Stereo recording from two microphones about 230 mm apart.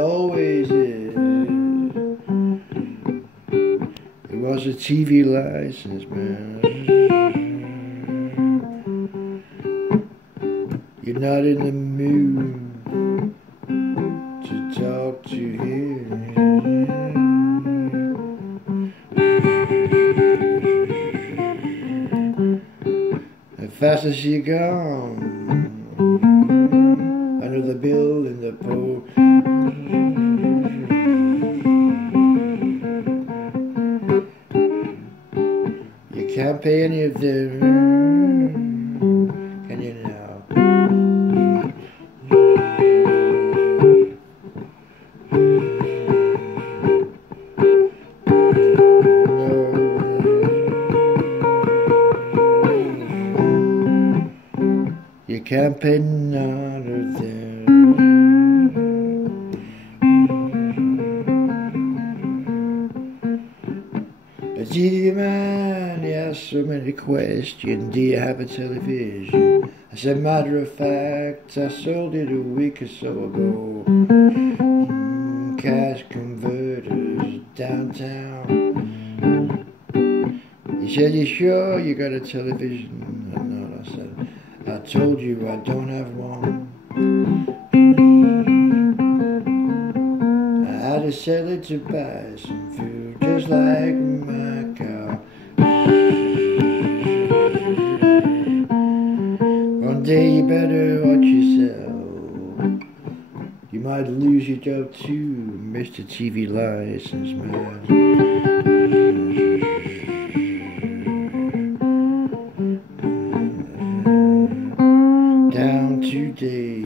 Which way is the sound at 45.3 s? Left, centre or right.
Left.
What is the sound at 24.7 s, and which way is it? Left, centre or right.
Speech, right.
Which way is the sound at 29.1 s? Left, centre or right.
Left.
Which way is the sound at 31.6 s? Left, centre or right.
Left.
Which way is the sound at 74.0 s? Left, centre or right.
Left.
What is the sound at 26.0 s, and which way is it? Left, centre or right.
Music, left.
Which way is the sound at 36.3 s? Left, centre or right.
Right.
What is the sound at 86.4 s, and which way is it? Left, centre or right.
Music, left.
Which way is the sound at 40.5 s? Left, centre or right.
Left.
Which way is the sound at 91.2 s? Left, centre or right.
Right.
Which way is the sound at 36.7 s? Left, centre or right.
Right.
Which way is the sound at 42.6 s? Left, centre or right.
Left.